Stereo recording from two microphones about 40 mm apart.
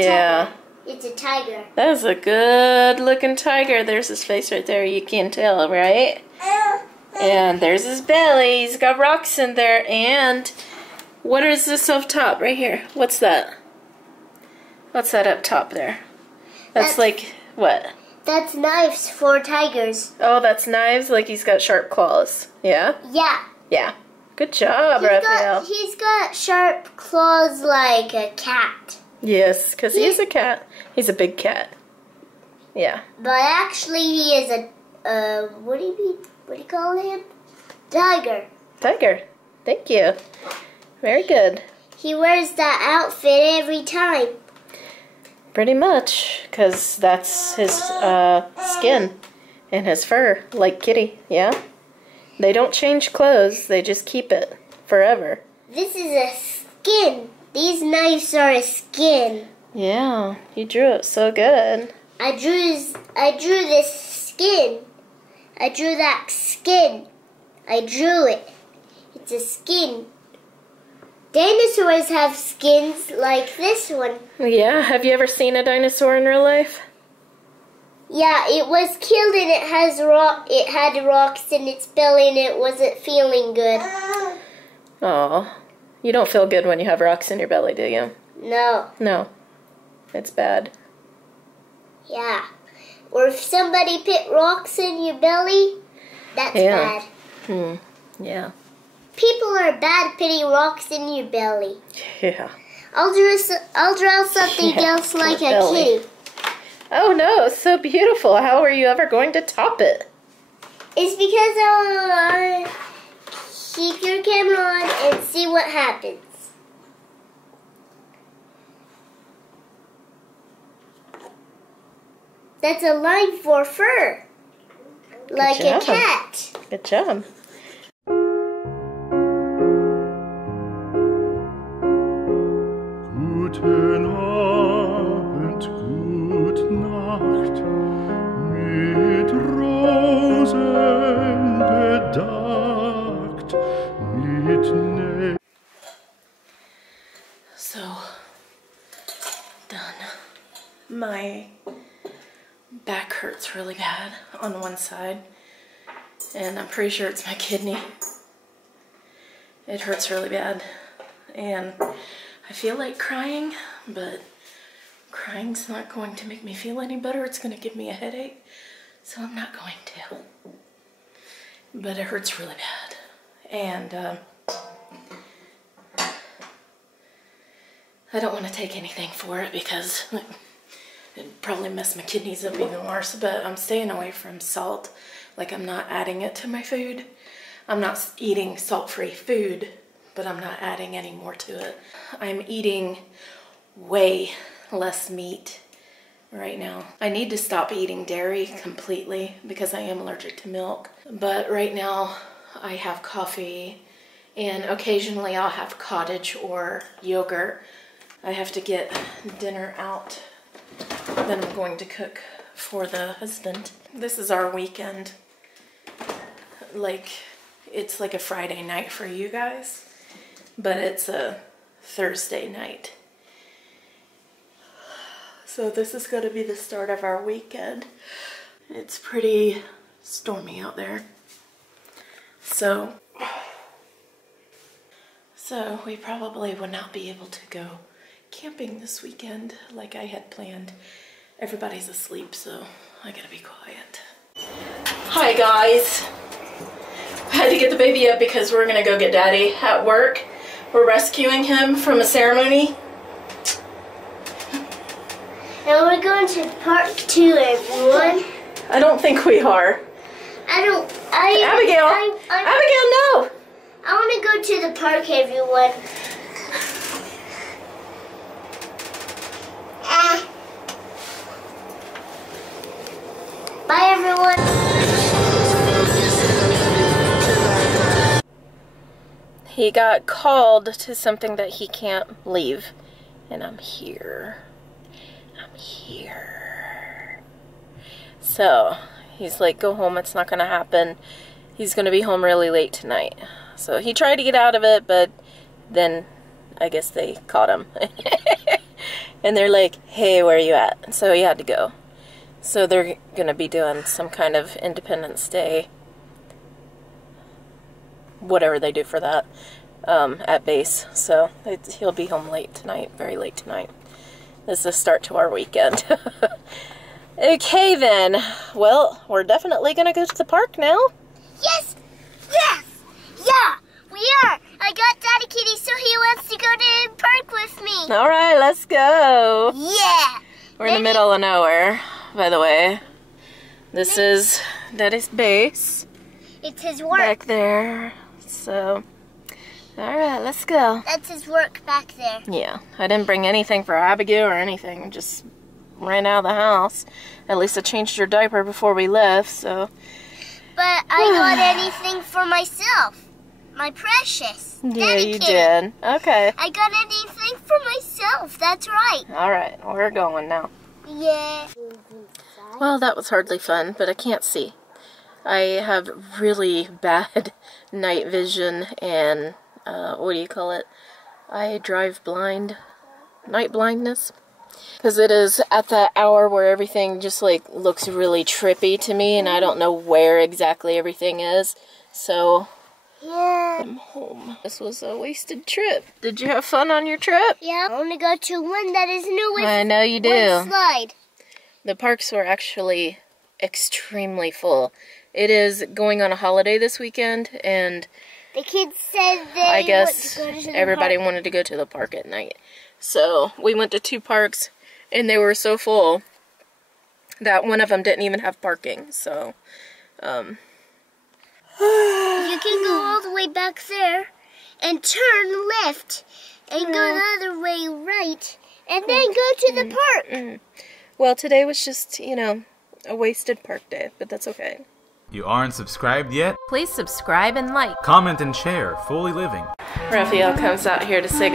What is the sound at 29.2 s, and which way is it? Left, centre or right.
Speech, right.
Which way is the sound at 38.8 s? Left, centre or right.
Right.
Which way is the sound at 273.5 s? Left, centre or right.
Centre.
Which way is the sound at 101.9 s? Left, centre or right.
Right.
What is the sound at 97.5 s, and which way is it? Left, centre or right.
Speech, right.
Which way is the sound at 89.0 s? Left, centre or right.
Right.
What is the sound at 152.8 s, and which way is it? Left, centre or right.
Speech, centre.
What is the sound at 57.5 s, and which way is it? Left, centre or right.
A child's voice, centre.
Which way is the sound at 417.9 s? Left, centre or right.
Right.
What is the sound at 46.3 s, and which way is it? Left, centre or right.
A child's voice, centre.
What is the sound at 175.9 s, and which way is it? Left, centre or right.
Dishes, centre.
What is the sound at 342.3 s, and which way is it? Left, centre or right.
A child's voice, left.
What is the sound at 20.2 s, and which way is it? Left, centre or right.
Speech, right.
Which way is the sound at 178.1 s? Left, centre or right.
Centre.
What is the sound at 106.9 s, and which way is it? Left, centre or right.
Speech, right.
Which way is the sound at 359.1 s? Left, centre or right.
Centre.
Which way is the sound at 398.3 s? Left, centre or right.
Right.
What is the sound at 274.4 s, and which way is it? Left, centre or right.
Music, centre.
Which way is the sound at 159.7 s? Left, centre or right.
Centre.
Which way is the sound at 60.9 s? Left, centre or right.
Right.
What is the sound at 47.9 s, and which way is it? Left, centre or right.
A child's voice, centre.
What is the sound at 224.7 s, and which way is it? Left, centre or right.
Speech, centre.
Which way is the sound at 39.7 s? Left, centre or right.
Right.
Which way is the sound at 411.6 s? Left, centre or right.
Centre.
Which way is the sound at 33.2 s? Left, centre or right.
Centre.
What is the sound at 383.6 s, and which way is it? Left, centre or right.
Speech, centre.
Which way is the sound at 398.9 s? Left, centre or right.
Centre.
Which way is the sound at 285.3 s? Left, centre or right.
Centre.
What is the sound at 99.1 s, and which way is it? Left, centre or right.
A child's voice, centre.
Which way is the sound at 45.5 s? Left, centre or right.
Right.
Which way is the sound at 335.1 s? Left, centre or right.
Left.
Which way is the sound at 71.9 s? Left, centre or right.
Centre.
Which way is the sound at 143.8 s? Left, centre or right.
Centre.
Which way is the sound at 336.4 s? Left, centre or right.
Centre.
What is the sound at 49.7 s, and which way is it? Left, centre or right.
Speech, right.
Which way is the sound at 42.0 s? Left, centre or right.
Centre.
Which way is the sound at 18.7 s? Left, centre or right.
Right.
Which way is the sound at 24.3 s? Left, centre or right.
Right.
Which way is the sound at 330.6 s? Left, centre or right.
Centre.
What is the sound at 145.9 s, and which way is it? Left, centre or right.
Dishes, centre.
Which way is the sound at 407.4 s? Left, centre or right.
Centre.